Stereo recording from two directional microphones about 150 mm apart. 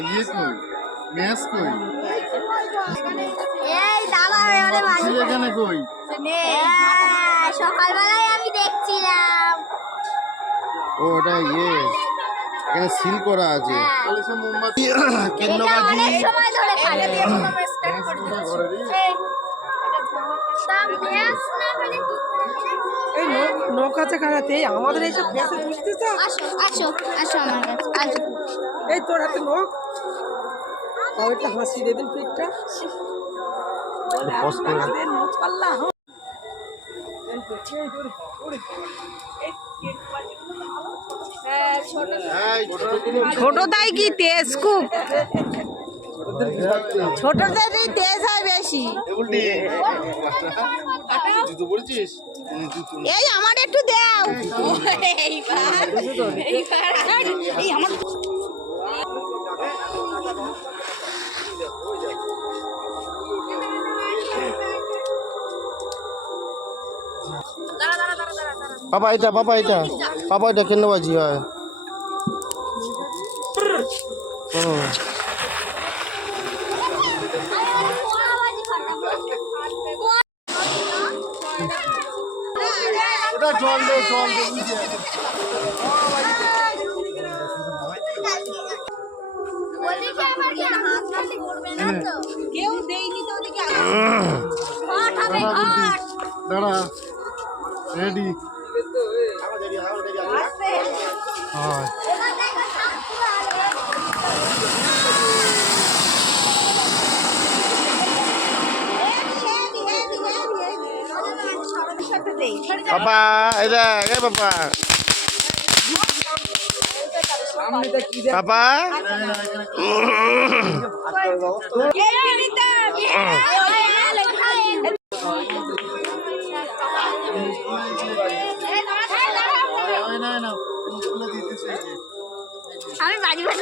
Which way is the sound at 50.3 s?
90° right.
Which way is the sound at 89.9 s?
20° right (ahead or behind).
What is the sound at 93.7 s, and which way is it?
Speech, 15° right (ahead or behind).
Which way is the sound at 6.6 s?
25° left (ahead or behind).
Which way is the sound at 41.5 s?
50° right (ahead or behind).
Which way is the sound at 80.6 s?
30° left (ahead or behind).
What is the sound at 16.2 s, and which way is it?
Speech, 20° right (ahead or behind).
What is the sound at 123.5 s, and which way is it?
Chatter, 45° right (ahead or behind).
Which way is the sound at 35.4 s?
35° left (ahead or behind).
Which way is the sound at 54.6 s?
35° right (ahead or behind).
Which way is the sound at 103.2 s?
10° left (ahead or behind).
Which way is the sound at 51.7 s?
70° right (ahead or behind).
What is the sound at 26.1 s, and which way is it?
A child's voice, 25° left (ahead or behind).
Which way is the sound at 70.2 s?
30° right (ahead or behind).